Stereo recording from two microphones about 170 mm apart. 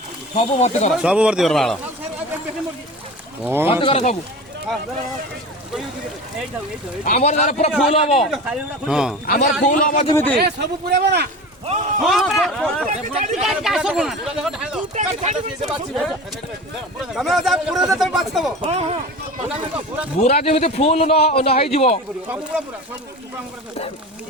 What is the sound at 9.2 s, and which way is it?
A man's voice, 55° left (ahead or behind).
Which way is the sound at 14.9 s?
40° right (ahead or behind).